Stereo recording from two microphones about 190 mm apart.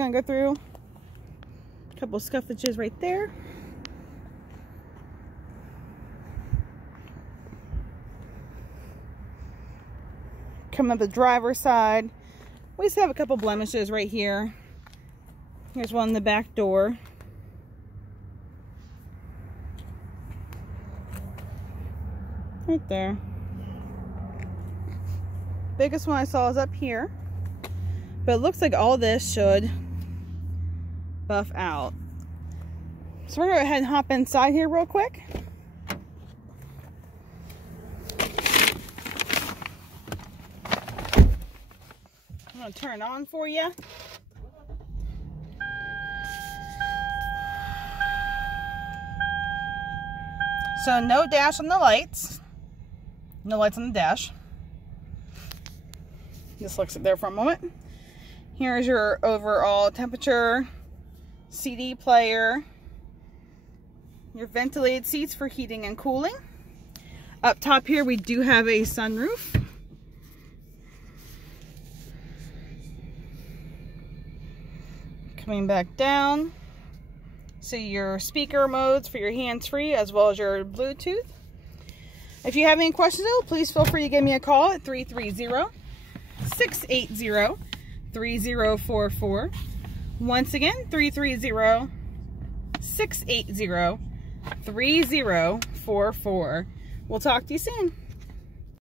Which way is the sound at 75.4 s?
Centre (ahead or behind).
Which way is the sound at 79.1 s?
Centre (ahead or behind).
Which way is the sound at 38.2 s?
45° left (ahead or behind).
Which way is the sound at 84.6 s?
Centre (ahead or behind).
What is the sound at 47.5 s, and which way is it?
Train, 5° left (ahead or behind).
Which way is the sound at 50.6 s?
Centre (ahead or behind).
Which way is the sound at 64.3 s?
Centre (ahead or behind).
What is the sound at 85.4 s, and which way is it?
Speech, 15° right (ahead or behind).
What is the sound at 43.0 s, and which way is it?
Speech, 20° left (ahead or behind).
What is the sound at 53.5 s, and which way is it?
Speech, centre (ahead or behind).